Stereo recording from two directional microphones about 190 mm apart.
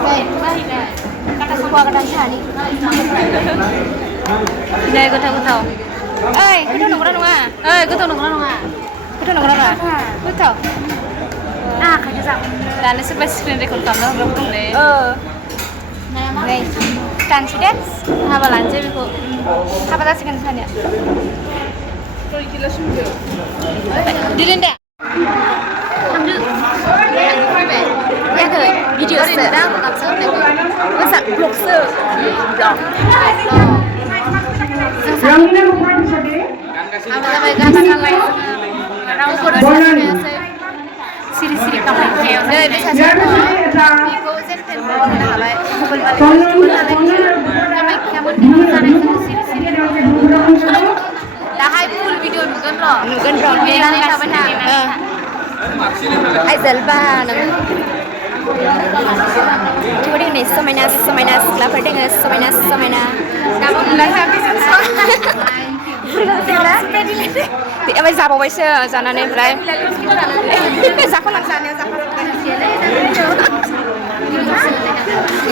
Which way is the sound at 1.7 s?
20° right (ahead or behind).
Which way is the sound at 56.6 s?
15° left (ahead or behind).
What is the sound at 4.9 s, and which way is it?
Speech, 5° left (ahead or behind).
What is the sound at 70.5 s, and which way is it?
A woman's voice, 15° right (ahead or behind).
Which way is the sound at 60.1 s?
5° right (ahead or behind).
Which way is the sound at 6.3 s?
25° right (ahead or behind).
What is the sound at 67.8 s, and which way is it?
A woman's voice, 15° right (ahead or behind).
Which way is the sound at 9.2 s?
25° right (ahead or behind).